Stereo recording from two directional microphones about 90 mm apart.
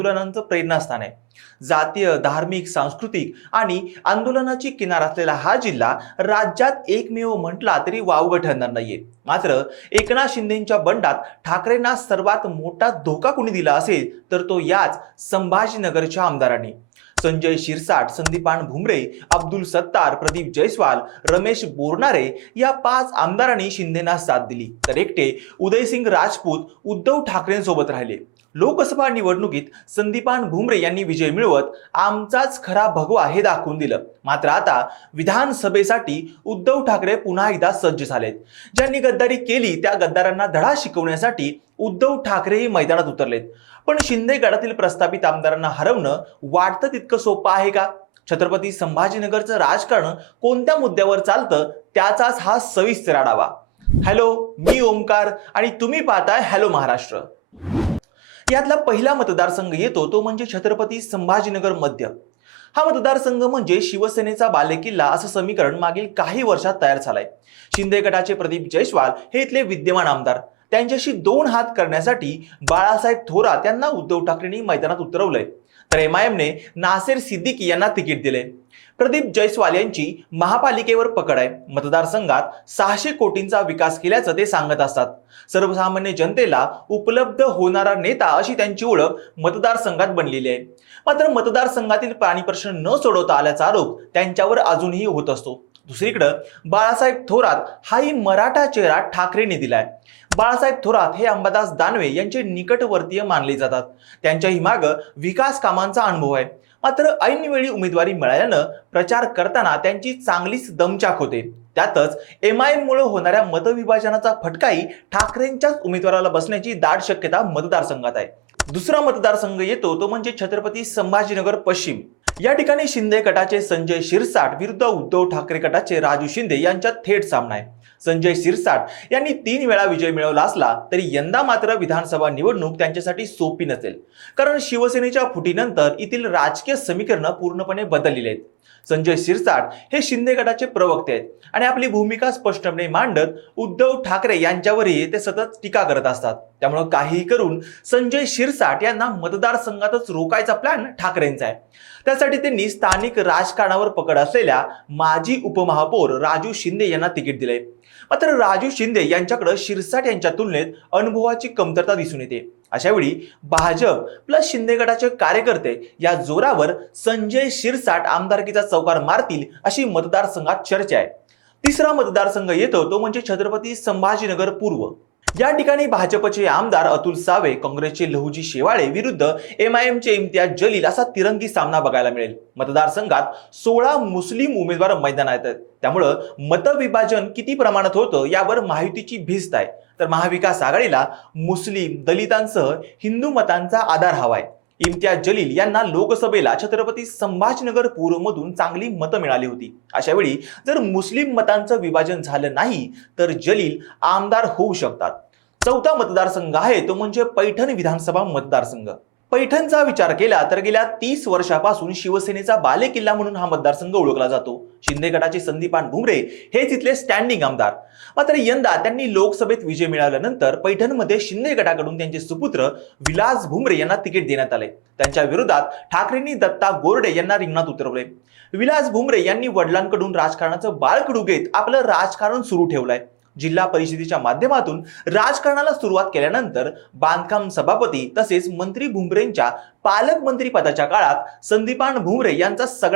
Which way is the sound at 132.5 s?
20° right (ahead or behind).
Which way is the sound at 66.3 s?
15° right (ahead or behind).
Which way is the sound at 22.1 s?
20° right (ahead or behind).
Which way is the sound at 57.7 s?
Centre (ahead or behind).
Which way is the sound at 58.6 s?
20° right (ahead or behind).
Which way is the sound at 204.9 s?
30° right (ahead or behind).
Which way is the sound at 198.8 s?
20° right (ahead or behind).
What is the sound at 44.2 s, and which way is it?
Speech, 15° right (ahead or behind).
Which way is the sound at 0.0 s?
20° right (ahead or behind).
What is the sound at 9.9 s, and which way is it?
Speech, centre (ahead or behind).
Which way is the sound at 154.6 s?
20° right (ahead or behind).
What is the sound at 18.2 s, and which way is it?
Speech, centre (ahead or behind).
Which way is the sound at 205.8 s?
20° right (ahead or behind).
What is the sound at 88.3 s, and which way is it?
Speech, 15° right (ahead or behind).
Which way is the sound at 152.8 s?
Centre (ahead or behind).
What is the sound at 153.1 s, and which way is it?
Speech, 20° right (ahead or behind).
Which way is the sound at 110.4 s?
15° right (ahead or behind).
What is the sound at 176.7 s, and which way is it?
Speech, 20° right (ahead or behind).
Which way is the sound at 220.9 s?
20° right (ahead or behind).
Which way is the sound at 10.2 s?
15° right (ahead or behind).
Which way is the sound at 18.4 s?
25° right (ahead or behind).